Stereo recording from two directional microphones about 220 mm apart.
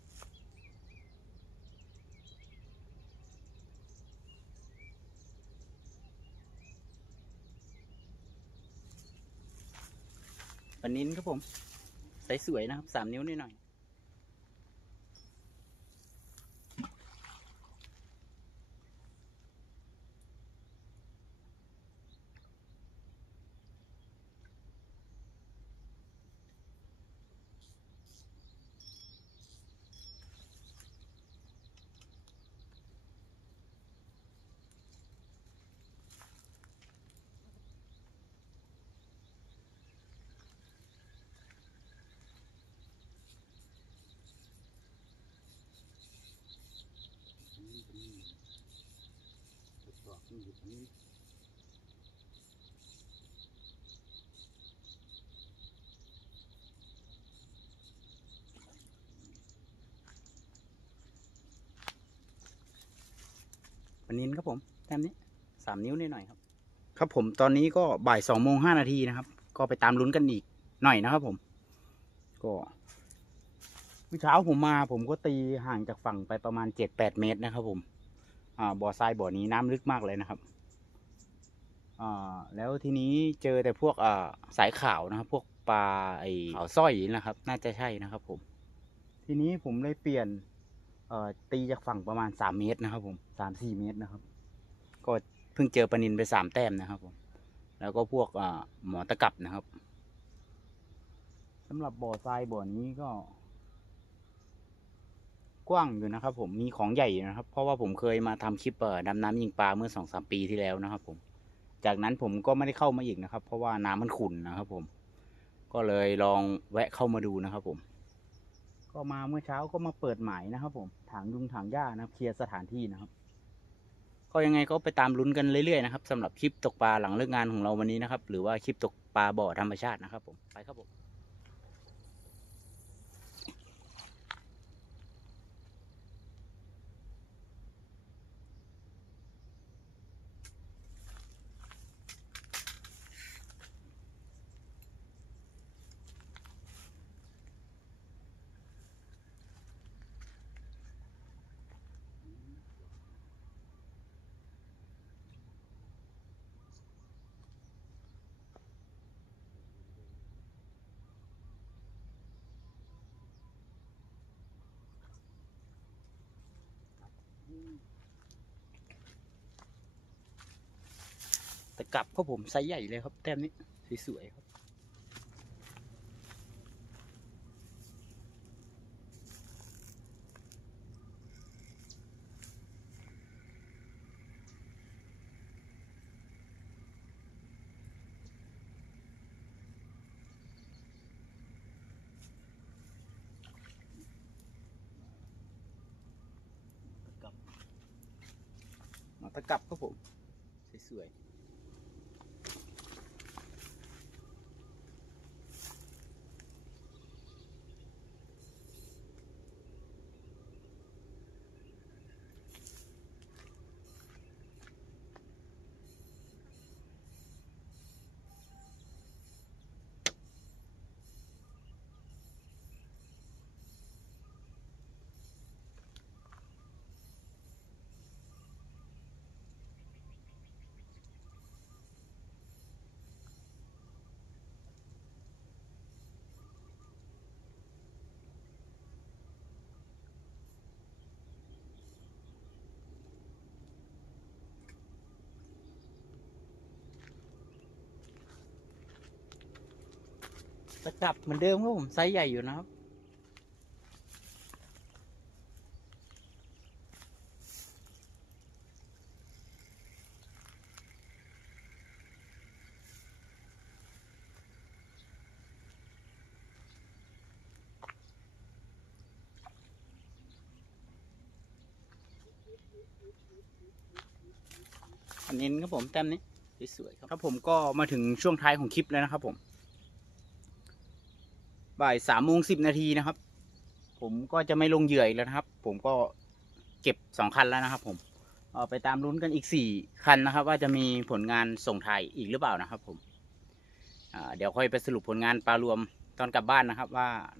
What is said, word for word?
ปลานิ้นครับผมใสสวยนะครับสามนิ้วนิดหน่อยอยู่ตรงนี้ปลานิลครับผมแต้มนี้สามนิ้วนิดหน่อยครับครับผมตอนนี้ก็บ่ายสองโมงห้านาทีนะครับก็ไปตามลุ้นกันอีกหน่อยนะครับผมก็เมื่อเช้าผมมาผมก็ตีห่างจากฝั่งไปประมาณเจ็ดแปดเมตรนะครับผมบ่อทรายบ่อนี้น้ำลึกมากเลยนะครับแล้วทีนี้เจอแต่พวกสายขาวนะครับพวกปลาไอ้ขาวสร้อยนะครับน่าจะใช่นะครับผมทีนี้ผมเลยเปลี่ยนตีจากฝั่งประมาณสามเมตรนะครับผมสามสี่เมตรนะครับก็เพิ่งเจอปลานิลไปสามแต้มนะครับผมแล้วก็พวกหมอตะกับนะครับสำหรับบ่อทรายบ่อนี้ก็กว้างอยู่นะครับผมมีของใหญ่นะครับเพราะว่าผมเคยมาทำคลิปดำน้ำยิงปลาเมื่อสองสามปีที่แล้วนะครับผมจากนั้นผมก็ไม่ได้เข้ามาอีกนะครับเพราะว่าน้ำมันขุ่นนะครับผมก็เลยลองแวะเข้ามาดูนะครับผมก็มาเมื่อเช้าก็มาเปิดหมายนะครับผมถางยุงถางหญ้านะเคลียร์สถานที่นะครับก็ยังไงก็ไปตามลุ้นกันเรื่อยๆนะครับสำหรับคลิปตกปลาหลังเลิกงานของเราวันนี้นะครับหรือว่าคลิปตกปลาบ่อธรรมชาตินะครับผมไปครับผมตะกับครับผมไซส์ใหญ่เลยครับแต้มนี้สวยๆครับหมอตะกับครับผมสวยๆตะกับเหมือนเดิมครับผมไซส์ใหญ่อยู่นะครับอันนี้ครับผมแต้มนี้สวยๆครับครับผมก็มาถึงช่วงท้ายของคลิปแล้วนะครับผมบ่ายสามโมงสิบนาทีนะครับผมก็จะไม่ลงเหยื่ออีกแล้วนะครับผมก็เก็บสองคันแล้วนะครับผมเอาไปตามลุ้นกันอีกสี่คันนะครับว่าจะมีผลงานส่งถ่ายอีกหรือเปล่านะครับผมเดี๋ยวค่อยไปสรุปผลงานปลารวมตอนกลับบ้านนะครับว่า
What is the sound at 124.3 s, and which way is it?
Speech, centre (ahead or behind).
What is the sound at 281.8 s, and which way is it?
Speech, centre (ahead or behind).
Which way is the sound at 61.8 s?
5° left (ahead or behind).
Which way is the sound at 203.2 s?
Centre (ahead or behind).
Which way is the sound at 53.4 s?
40° right (ahead or behind).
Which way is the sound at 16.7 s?
25° left (ahead or behind).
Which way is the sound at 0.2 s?
10° right (ahead or behind).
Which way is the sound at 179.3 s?
15° right (ahead or behind).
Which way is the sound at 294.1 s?
Centre (ahead or behind).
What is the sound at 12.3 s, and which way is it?
Speech, 10° left (ahead or behind).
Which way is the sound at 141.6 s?
5° right (ahead or behind).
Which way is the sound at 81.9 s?
Centre (ahead or behind).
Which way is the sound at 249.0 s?
5° left (ahead or behind).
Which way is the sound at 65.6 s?
15° left (ahead or behind).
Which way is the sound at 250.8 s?
15° left (ahead or behind).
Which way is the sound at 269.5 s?
5° left (ahead or behind).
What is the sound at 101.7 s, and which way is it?
Speech, centre (ahead or behind).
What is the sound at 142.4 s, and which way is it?
Crushing, centre (ahead or behind).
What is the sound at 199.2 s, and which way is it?
Speech, 10° left (ahead or behind).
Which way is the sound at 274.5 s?
Centre (ahead or behind).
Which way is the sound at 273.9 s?
Centre (ahead or behind).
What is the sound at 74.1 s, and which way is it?
Speech, 5° left (ahead or behind).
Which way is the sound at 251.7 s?
15° left (ahead or behind).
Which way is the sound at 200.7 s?
15° left (ahead or behind).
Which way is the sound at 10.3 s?
5° right (ahead or behind).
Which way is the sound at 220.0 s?
5° right (ahead or behind).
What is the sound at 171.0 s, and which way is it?
Speech, centre (ahead or behind).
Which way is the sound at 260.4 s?
10° right (ahead or behind).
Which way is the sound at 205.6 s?
15° right (ahead or behind).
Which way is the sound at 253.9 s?
Centre (ahead or behind).